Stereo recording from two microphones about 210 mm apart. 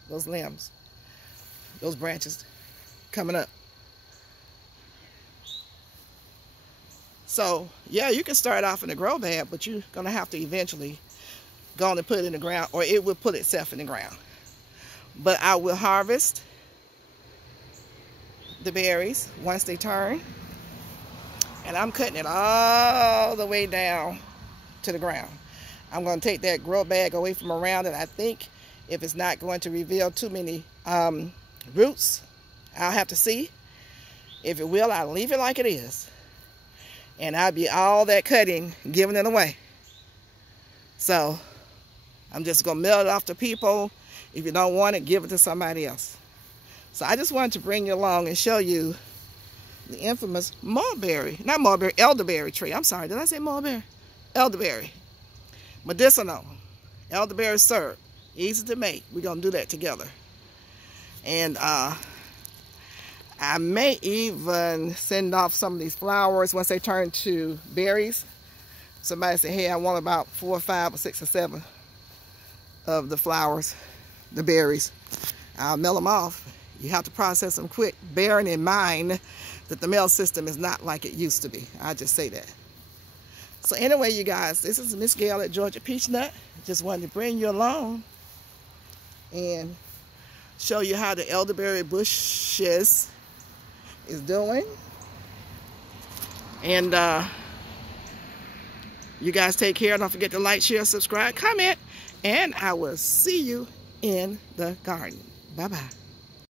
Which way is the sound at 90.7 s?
5° right (ahead or behind).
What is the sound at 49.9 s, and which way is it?
Speech, 10° right (ahead or behind).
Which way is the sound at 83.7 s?
15° right (ahead or behind).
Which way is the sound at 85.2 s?
10° right (ahead or behind).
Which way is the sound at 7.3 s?
Centre (ahead or behind).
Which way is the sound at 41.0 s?
5° right (ahead or behind).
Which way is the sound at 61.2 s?
10° right (ahead or behind).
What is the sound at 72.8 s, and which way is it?
Speech, centre (ahead or behind).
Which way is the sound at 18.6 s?
5° right (ahead or behind).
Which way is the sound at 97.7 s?
30° left (ahead or behind).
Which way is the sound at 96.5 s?
5° right (ahead or behind).